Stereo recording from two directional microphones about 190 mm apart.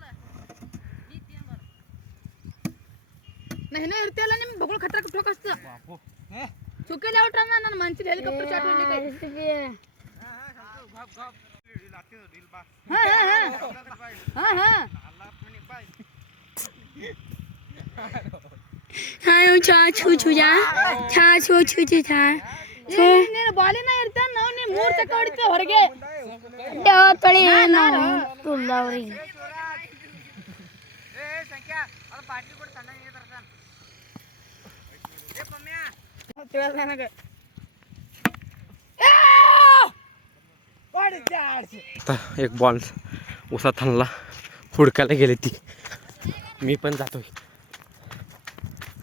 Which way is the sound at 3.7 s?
55° left (ahead or behind).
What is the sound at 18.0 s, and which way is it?
Speech, 65° right (ahead or behind).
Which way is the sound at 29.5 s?
5° right (ahead or behind).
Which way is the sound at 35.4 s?
55° left (ahead or behind).